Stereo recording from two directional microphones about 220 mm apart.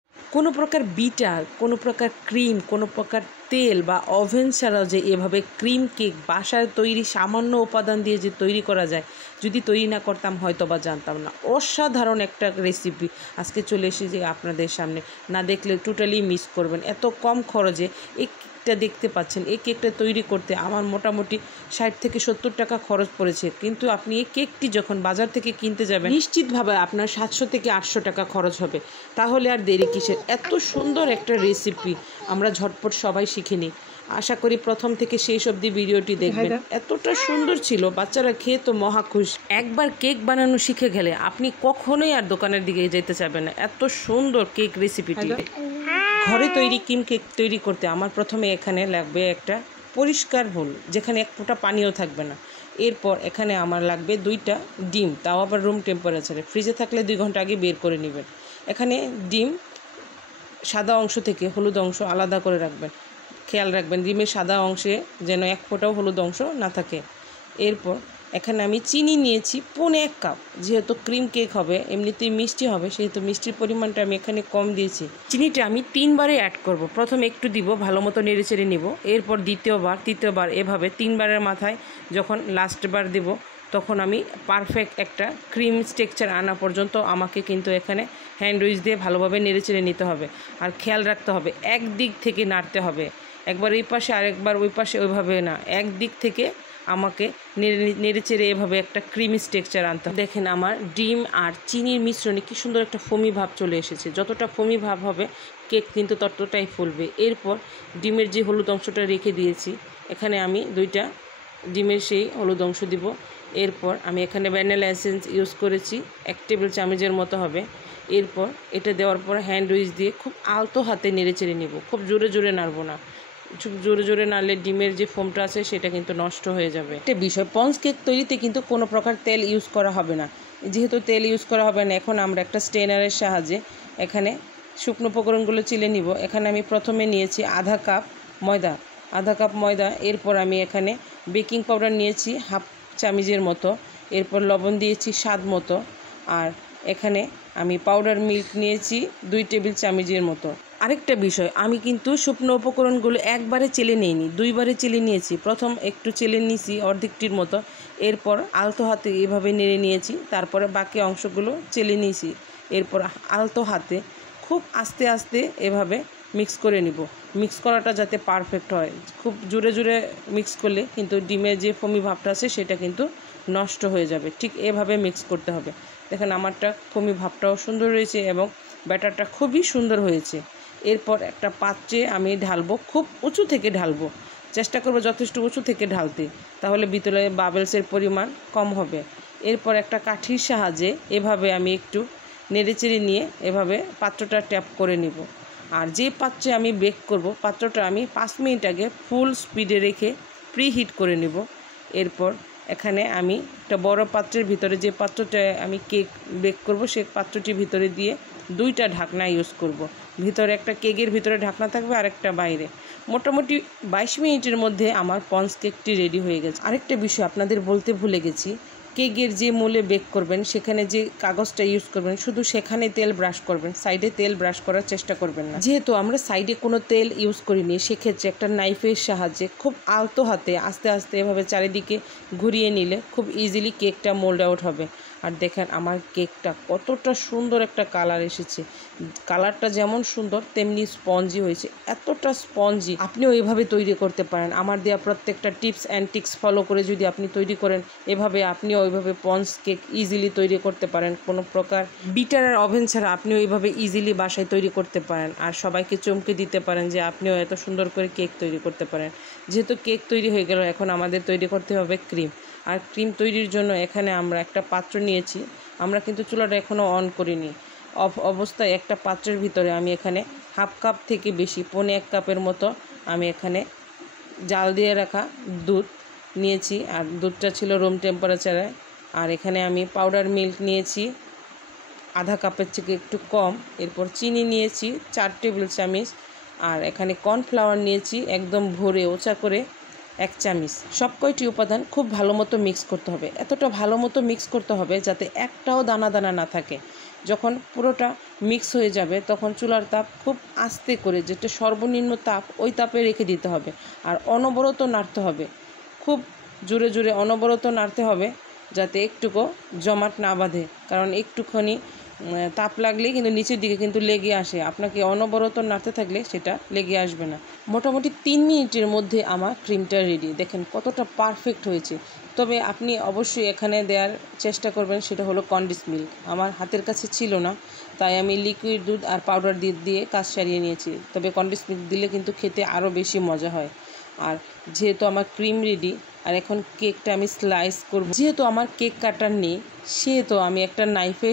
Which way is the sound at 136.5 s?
25° left (ahead or behind).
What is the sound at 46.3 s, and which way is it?
Speech, 25° left (ahead or behind).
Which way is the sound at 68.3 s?
30° left (ahead or behind).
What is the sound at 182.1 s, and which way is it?
A woman's voice, 25° left (ahead or behind).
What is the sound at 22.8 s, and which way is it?
A man's voice, 30° left (ahead or behind).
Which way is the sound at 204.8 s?
30° left (ahead or behind).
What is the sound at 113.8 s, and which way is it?
A man's voice, 30° left (ahead or behind).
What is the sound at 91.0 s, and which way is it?
Speech, 30° left (ahead or behind).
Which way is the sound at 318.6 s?
20° left (ahead or behind).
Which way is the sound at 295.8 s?
25° left (ahead or behind).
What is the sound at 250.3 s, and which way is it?
Speech, 20° left (ahead or behind).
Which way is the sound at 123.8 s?
25° left (ahead or behind).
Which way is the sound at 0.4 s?
35° left (ahead or behind).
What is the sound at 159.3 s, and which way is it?
Speech, 30° left (ahead or behind).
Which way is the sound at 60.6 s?
30° left (ahead or behind).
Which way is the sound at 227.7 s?
25° left (ahead or behind).